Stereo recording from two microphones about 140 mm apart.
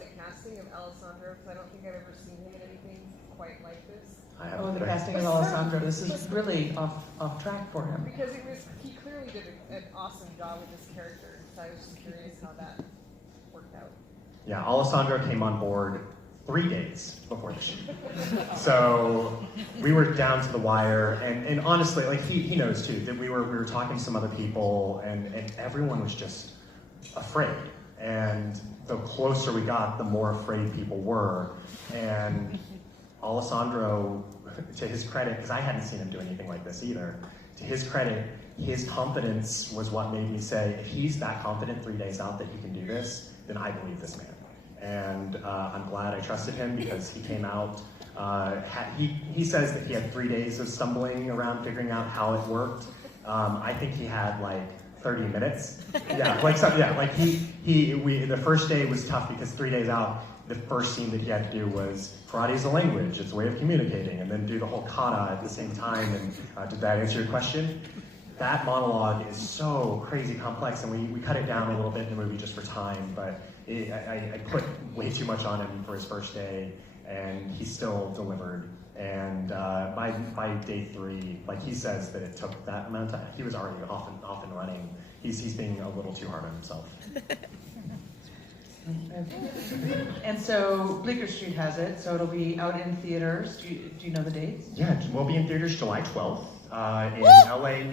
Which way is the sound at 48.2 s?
20° left (ahead or behind).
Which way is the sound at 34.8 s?
20° left (ahead or behind).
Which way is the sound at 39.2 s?
20° left (ahead or behind).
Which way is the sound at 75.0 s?
20° left (ahead or behind).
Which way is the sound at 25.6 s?
25° left (ahead or behind).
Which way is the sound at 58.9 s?
20° left (ahead or behind).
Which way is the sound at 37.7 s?
20° left (ahead or behind).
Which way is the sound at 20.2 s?
20° left (ahead or behind).